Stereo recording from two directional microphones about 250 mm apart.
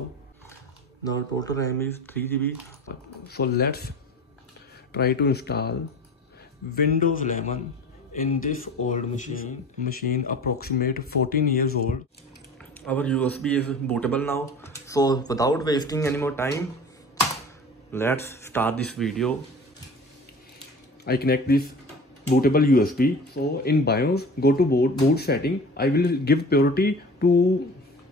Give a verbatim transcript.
Now total RAM is three G B. So let's try to install Windows eleven in this old machine. Machine approximate fourteen years old. Our U S B is bootable now. So without wasting any more time, let's start this video. I connect this bootable U S B. So in BIOS, go to boot, boot setting. I will give priority to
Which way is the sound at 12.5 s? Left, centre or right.
Centre.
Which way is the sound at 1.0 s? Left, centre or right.
Centre.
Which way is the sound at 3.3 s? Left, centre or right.
Left.